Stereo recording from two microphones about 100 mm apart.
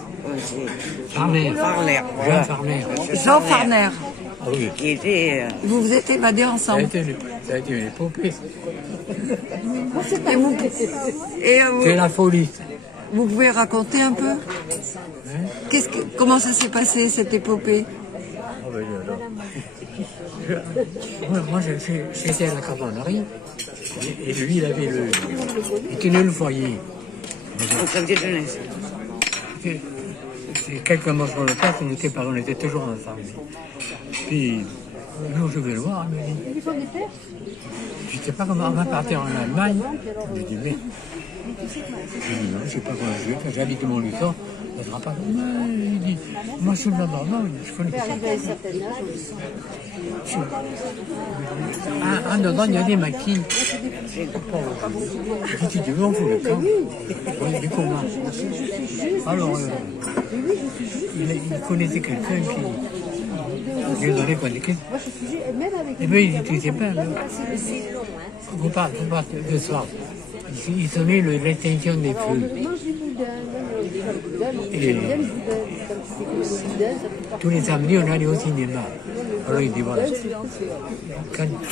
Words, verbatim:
Farner. Farner, voilà. Farner. Jean Farner. Ah oui. Qui était, euh... Vous vous êtes évadés ensemble. Ça a été, ça a été une épopée. Et vous, et euh, c'est la folie. Vous pouvez raconter un peu hein? Qu'est-ce que, comment ça s'est passé, cette épopée? Oh ben, je, je, moi, j'étais à la cavalerie, et, et lui, il avait le... Il tenait le foyer. Au club de jeunesse. Quelques mois sur le place, on était, pas, on était toujours ensemble. Puis, nous, je vais le voir, il me dit... Je ne sais pas comment on va partir en Allemagne. Je lui dis, mais... Je dis, non, je ne sais pas comment je vais faire, j'habite mon Luçon, ça ne sera pas comme ça. Il dit, moi, je suis le gendarme, je connais pas ça. Ah, dedans, il y a des maquis. Je dis, tu veux, on fout le camp. Oui, mais comment? Alors, euh, il, il connaissait quelqu'un qui... Je lui ai donné quoi des questions. Et bien, il dit, tu sais pas, vous partez, vous partez le soir. Il se met l'extinction des feux. Et tous les samedis, on allait au cinéma. Alors il dit, voilà. Quand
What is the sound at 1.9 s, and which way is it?
A man's voice, centre (ahead or behind).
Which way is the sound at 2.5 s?
35° right (ahead or behind).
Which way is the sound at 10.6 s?
Centre (ahead or behind).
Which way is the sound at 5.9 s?
40° right (ahead or behind).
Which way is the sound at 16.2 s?
45° right (ahead or behind).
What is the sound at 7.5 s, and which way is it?
A man's voice, 5° right (ahead or behind).